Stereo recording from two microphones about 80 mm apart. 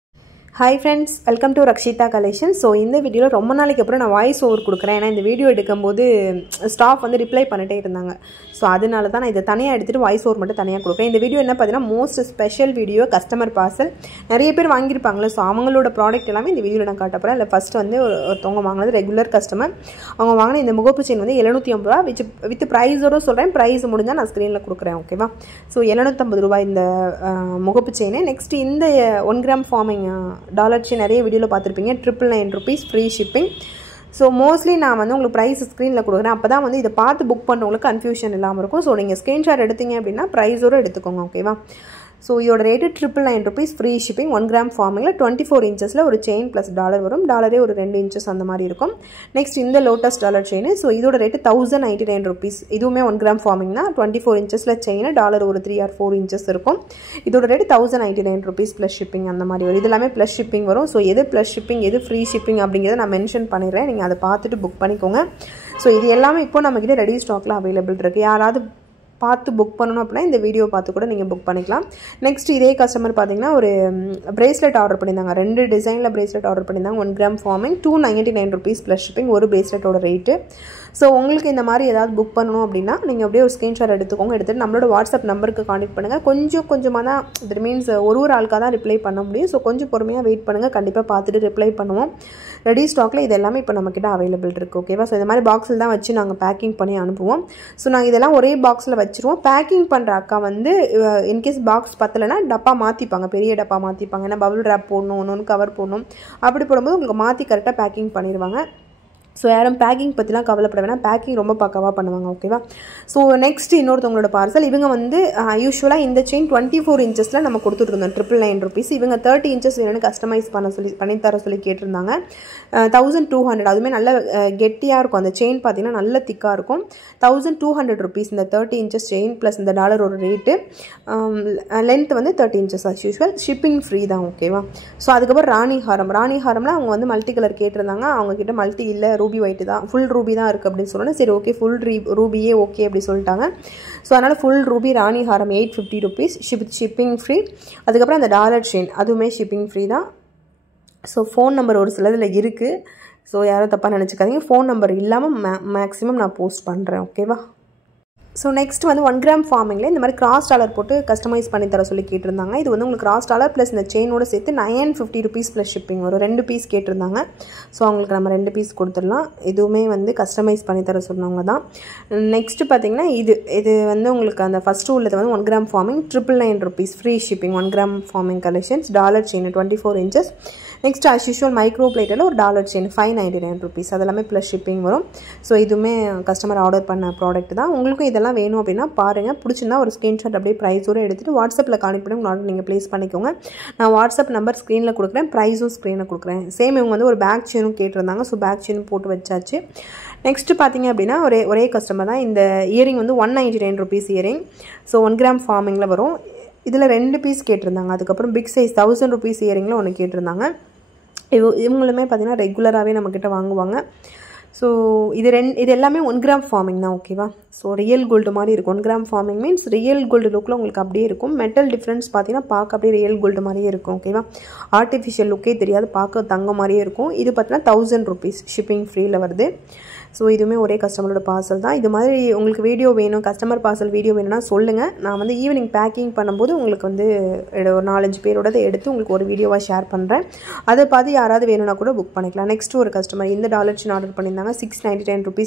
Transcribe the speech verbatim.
Hi friends, welcome to Rakshita Collections. So இந்த வீடியோல ரொம்ப நாளைக்கு அப்புறம் நான் வாய்ஸ் ஓவர் கொடுக்கிறேன். ஏனா இந்த வீடியோ எடுக்கும்போது ஸ்டாஃப் வந்து ரிப்ளை பண்ணிட்டே இருந்தாங்க. சோ அதனால தான் நான் இத தனியா எடுத்துட்டு வாய்ஸ் ஓவர் மட்டும் தனியா கொடுக்கிறேன். இந்த வீடியோ என்ன பார்த்தீங்கன்னா most special video customer parcel. நிறைய பேர் வாங்கி இருப்பாங்க. சோ அவங்களோட ப்ராடக்ட் எல்லாமே இந்த வீடியோல நான் காட்ட போறேன். இல்ல ஃபர்ஸ்ட் வந்து ஒருத்தவங்க வாங்குனது ரெகுலர் கஸ்டமர். அவங்க வாங்குன இந்த முகப்பு செயின் வந்து எழுநூற்று ஐம்பது ரூபாய் வித் பிரைஸோட சொல்றேன். பிரைஸ் முடிஞ்சா நான் ஸ்கிரீன்ல கொடுக்கிறேன். ஓகேவா? சோ எழுநூற்று ஐம்பது ரூபாய் இந்த முகப்பு செயின். நெக்ஸ்ட் இந்த one gram forming dollar chain நிறைய வீடியோல பார்த்திருப்பீங்க. triple nine rupees free shipping. So mostly நான் வந்து உங்களுக்கு பிரைஸ் ஸ்கிரீன்ல கொடுக்கிறேன். அப்பதான் வந்து இத பார்த்து புக் பண்றவங்களுக்கு கன்ஃபியூஷன் இல்லாம இருக்கும். சோ நீங்க ஸ்கிரீன்ஷாட் எடுத்தீங்க அப்படினா பிரைஸோட எடுத்துக்கோங்க. ஓகேவா? சோ இதோட rate triple nine rupees free shipping. one gram formingல twenty-four inchesல ஒரு செயின் பிளஸ் டாலர் வரும். டாலரே ஒரு two inches அந்த மாதிரி இருக்கும். நெக்ஸ்ட் இந்த லோட்டஸ் டாலர் செயின். சோ இதோட rate one thousand ninety-nine rupees. இதுவுமே one gram forming தான். twenty-four inchesல செயின், டாலர் ஒரு three or four inches இருக்கும். இதோட rate one thousand ninety-nine rupees plus shipping அந்த மாதிரி வரும். இதெல்லாம் plus shipping வரும். சோ எது plus shipping எது free shipping அப்படிங்கறத நான் மென்ஷன் பண்ணிறேன். நீங்க அதை பார்த்துட்டு புக் பண்ணிக்கோங்க. சோ இது எல்லாமே இப்போ நம்ம கிட்ட ரெடி ஸ்டாக்ல அவேilable இருக்கு. யாராவது பார்த்து புக் பண்ணனும் அப்படினா இந்த வீடியோ பார்த்து கூட நீங்க புக் பண்ணிக்கலாம். நெக்ஸ்ட் இதே கஸ்டமர் பாத்தீங்கன்னா ஒரு பிரேஸ்லெட் ஆர்டர் பண்ணிருந்தாங்க. ரெண்டு டிசைன்ல பிரேஸ்லெட் ஆர்டர் பண்ணிருந்தாங்க. one gram forming two ninety-nine rupees plus shipping ஒரு பிரேஸ்லெட்டோட ரேட். சோ உங்களுக்கு இந்த மாதிரி ஏதாவது புக் பண்ணனும் அப்படினா நீங்க அப்படியே ஒரு ஸ்கிரீன்ஷாட் எடுத்துக்கோங்க. எடுத்துட்டு நம்மளோட வாட்ஸ்அப் நம்பருக்கு கான்டாக்ட் பண்ணுங்க. கொஞ்சம் கொஞ்சமா தான் இட் மீன்ஸ் ஒரு ஒரு ஆளுக்கா தான் ரிப்ளை பண்ண முடியும். சோ கொஞ்சம் பொறுமையா வெயிட் பண்ணுங்க. கண்டிப்பா பார்த்துட்டு ரிப்ளை பண்ணுவோம். ரெடி ஸ்டாக்ல இது எல்லாமே இப்போ நம்ம கிட்ட அவேilable இருக்கு. ஓகேவா? சோ இந்த மாதிரி பாக்ஸ்ல தான் வச்சு நாங்க பேக்கிங் பண்ணி அனுப்புவோம். சோ நான் இதெல்லாம் ஒரே பாக்ஸ்ல வச்சிருவோம். பேக்கிங் பண்ற அக்கா வந்து இன் கேஸ் பாக்ஸ் பத்தலனா டப்பா மாத்திப்பாங்க. பெரிய டப்பா மாத்திப்பாங்க. ஏனா பபிள் ராப் போடணும், ஒன்னு கவர் போடணும். அப்படி போடும்போது உங்களுக்கு மாத்தி கரெக்ட்டா பேக்கிங் பண்ணிடுவாங்க. சோ யாரும் பேக்கிங் பத்திலாம் கவலைப்பட வேணாம். பேக்கிங் ரொம்ப பக்காவா பண்ணுவாங்க. ஓகேவா? So next இன்னொருத்தவங்களோட parcel. இவங்க வந்து யூசுவலா இந்த செயின் twenty-four inchesல நம்ம கொடுத்துட்டு இருந்தோம் triple nine rupees. இவங்க thirty inches வேணும்னு கஸ்டமைஸ் பண்ண சொல்லி பண்ணி தர சொல்லி கேட்டிருந்தாங்க. one thousand two hundred. அதுமே நல்ல கெட்டியா இருக்கும். அந்த செயின் பாத்தீங்கன்னா நல்ல திக்கா இருக்கும். one thousand two hundred rupees இந்த thirty inches செயின் பிளஸ் இந்த டாலர் ஒரு ரேட். லெந்த் வந்து thirty inches as usual. Shipping free தான். ஓகேவா? சோ அதுக்கு அப்புறம் ராணி ஹாரம். ராணி ஹாரம்ல அவங்க வந்து மல்டி கலர் கேட்டிருந்தாங்க. அவங்க கிட்ட மல்டி இல்ல, ரூபி ஒயிட் தான், ஃபுல் ரூபி தான் இருக்கு அப்படின்னு சொன்னா சரி ஓகே ஃபுல் ரூபியே ஓகே அப்படி சொல்லிட்டாங்க. சோ அதனால ஃபுல் ரூபி ராணி ஹாரம் eight fifty rupees shipping free. அதுக்கு அப்புறம் அந்த டாலர் செயின் அதுவுமே ஷிப்பிங் ஃப்ரீ தான். சோ ஃபோன் நம்பர் ஒரு சிலதுல இருக்கு. சோ யாரும் தப்பா நினைச்சுக்காதீங்க. ஃபோன் நம்பர் இல்லாம மேக்ஸிமம் நான் போஸ்ட் பண்றேன். ஓகேவா? சோ நெக்ஸ்ட் வந்து one gram formingல இந்த மாதிரி கிராஸ் டாலர் போட்டு கஸ்டமைஸ் பண்ணி தர சொல்லி கேட்டிருந்தாங்க. இது வந்து உங்களுக்கு கிராஸ் டாலர் பிளஸ் இந்த செயினோட சேர்த்து nine fifty rupees plus shipping ஒரு ரெண்டு பீஸ் கேட்டிருந்தாங்க. சோ உங்களுக்கு நம்ம ரெண்டு பீஸ் கொடுத்துடலாம். இதுவுமே வந்து கஸ்டமைஸ் பண்ணி தர சொன்னவங்க தான். நெக்ஸ்ட் பாத்தீங்கன்னா இது இது வந்து உங்களுக்கு அந்த ஃபர்ஸ்ட் உள்ளது வந்து one gram forming triple nine rupees free shipping one gram forming collections dollar chain twenty-four inches. Next as usual micro பிளேட்ல ஒரு dollar chain five ninety-nine rupees அதெல்லாம் plus shipping வரும். சோ இதுமே கஸ்டமர் ஆர்டர் பண்ண product தான். உங்களுக்கு இதெல்லாம் வேணும் அப்படினா பாருங்க. பிடிச்சிருந்தா ஒரு ஸ்கிரீன்ஷாட் அப்படியே பிரைஸோட எடுத்துட்டு வாட்ஸ்அப்ல கான்டாக்ட் பண்ணி உங்க ஆர்டர் நீங்க ப்ளேஸ் பண்ணிக்கோங்க. நான் வாட்ஸ்அப் நம்பர் ஸ்கிரீன்ல கொடுக்கிறேன். பிரைஸும் ஸ்கிரீன்ல கொடுக்கிறேன். சேம் இவங்க வந்து ஒரு பேக் செயினும் கேட்டிருந்தாங்க. சோ பேக் செயின் போட்டு வச்சாச்சு. நெக்ஸ்ட் பாத்தீங்க அப்படினா ஒரே ஒரே கஸ்டமர் தான். இந்த இயரிங் வந்து one ninety-nine rupees earring. So one gram formingல வரும். இதுல ரெண்டு பீஸ் கேட்டிருந்தாங்க. அதுக்கு அப்புறம் big size one thousand rupees இயரிங்ல ஒன்னு கேட்டிருந்தாங்க. இவங்களுமே பாத்தீங்கன்னா ரெகுலராவே நம்ம கிட்ட வாங்குவாங்க. சோ இது ரெண்டு இது எல்லாமே one gram forming தான். ஓகேவா? சோ ரியல் கோல்ட் மாதிரி இருக்கும். one gram forming means real gold லுக்ல உங்களுக்கு அப்படியே இருக்கும். மெட்டல் டிஃபரன்ஸ் பாத்தீங்கன்னா பார்க்க அப்படியே ரியல் கோல்ட் மாதிரியே இருக்கும். ஓகேவா? ஆர்ட்டிஃபிஷியல் லுக்கே தெரியாது. பார்க்க தங்க மாதிரியே இருக்கும். இது பாத்தீங்கன்னா one thousand rupees ஷிப்பிங் ஃப்ரீல வருது. சோ இதுமே ஒரே கஸ்டமரோட பார்சல் தான். இது மாதிரி உங்களுக்கு வீடியோ வேணும், கஸ்டமர் பார்சல் வீடியோ வேணும்னா சொல்லுங்க. நான் வந்து ஈவினிங் பேக்கிங் பண்ணும்போது உங்களுக்கு வந்து ஒரு நாலஞ்சு பேரோட எடுத்து உங்களுக்கு ஒரு வீடியோவா ஷேர் பண்றேன். அதை பார்த்து யாராவது வேணும்னா கூட புக் பண்ணிக்கலாம். நெக்ஸ்ட் ஒரு கஸ்டமர் இந்த டாலர் செயின் ஆர்டர் பண்ணிருந்தாங்க. six ninety-nine rupees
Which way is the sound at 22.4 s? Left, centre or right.
Right.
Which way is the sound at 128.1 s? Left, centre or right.
Right.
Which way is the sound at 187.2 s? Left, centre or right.
Right.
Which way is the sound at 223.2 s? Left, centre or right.
Right.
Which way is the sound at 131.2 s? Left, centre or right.
Centre.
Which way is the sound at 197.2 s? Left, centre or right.
Right.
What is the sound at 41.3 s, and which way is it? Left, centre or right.
A woman's voice, right.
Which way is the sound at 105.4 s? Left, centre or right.
Right.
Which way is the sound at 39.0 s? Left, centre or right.
Right.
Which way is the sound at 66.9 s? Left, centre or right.
Right.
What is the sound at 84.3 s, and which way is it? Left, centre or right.
Speech, right.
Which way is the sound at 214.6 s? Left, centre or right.
Right.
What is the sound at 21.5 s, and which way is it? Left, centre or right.
Speech, centre.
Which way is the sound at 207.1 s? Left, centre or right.
Right.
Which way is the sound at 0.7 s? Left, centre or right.
Right.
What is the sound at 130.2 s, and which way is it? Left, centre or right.
A woman's voice, right.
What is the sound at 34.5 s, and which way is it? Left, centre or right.
A woman's voice, right.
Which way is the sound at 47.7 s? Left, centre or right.
Right.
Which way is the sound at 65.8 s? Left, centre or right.
Right.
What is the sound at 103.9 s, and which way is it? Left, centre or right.
Speech, right.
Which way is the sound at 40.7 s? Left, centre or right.
Right.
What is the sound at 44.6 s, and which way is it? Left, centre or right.
A woman's voice, right.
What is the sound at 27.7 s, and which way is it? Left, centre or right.
A woman's voice, right.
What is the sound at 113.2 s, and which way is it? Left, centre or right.
A woman's voice, right.